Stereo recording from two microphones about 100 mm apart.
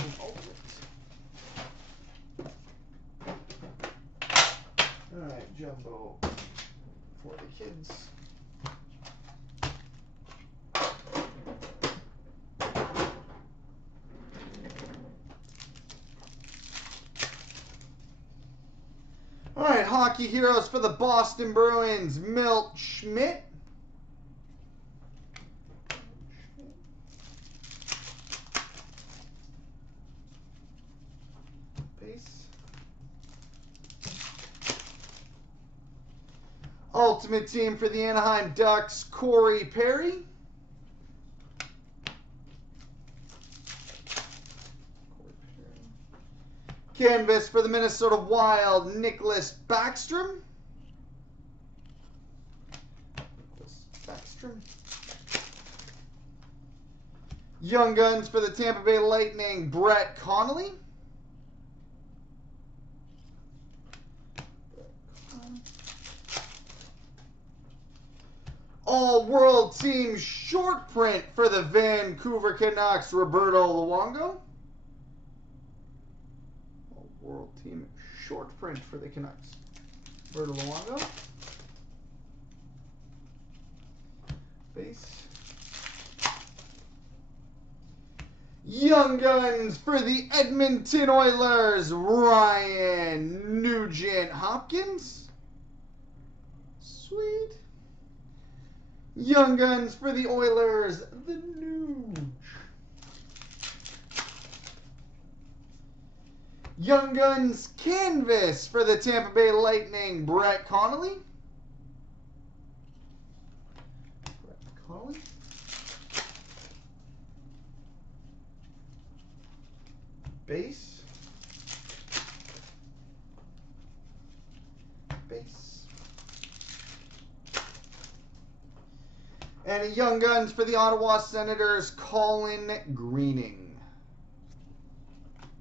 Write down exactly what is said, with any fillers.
hold it. Alright, Jumbo for the kids. Alright, Hockey Heroes for the Boston Bruins, Milt Schmidt. Base. Ultimate Team for the Anaheim Ducks, Corey Perry. Canvas for the Minnesota Wild, Nicholas Backstrom. Nicholas Backstrom. Young Guns for the Tampa Bay Lightning, Brett Connolly. All World Team short print for the Vancouver Canucks, Roberto Luongo. World Team short print for the Canucks, Roberto Luongo. Base. Young Guns for the Edmonton Oilers, Ryan Nugent-Hopkins. Sweet. Young Guns for the Oilers, the Nuge. Young Guns Canvas for the Tampa Bay Lightning, Brett Connolly. Brett Connolly. Base. Base. And a Young Guns for the Ottawa Senators, Colin Greening.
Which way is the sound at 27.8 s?
15° right (ahead or behind).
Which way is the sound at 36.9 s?
30° right (ahead or behind).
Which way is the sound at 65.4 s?
15° right (ahead or behind).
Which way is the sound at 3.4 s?
15° right (ahead or behind).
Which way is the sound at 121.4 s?
15° right (ahead or behind).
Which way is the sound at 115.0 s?
20° right (ahead or behind).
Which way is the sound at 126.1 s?
15° right (ahead or behind).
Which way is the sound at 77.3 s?
30° right (ahead or behind).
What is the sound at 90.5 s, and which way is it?
Speech, 40° right (ahead or behind).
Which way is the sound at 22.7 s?
35° right (ahead or behind).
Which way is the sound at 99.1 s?
35° right (ahead or behind).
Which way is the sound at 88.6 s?
25° right (ahead or behind).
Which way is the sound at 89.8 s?
40° right (ahead or behind).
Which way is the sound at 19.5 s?
30° right (ahead or behind).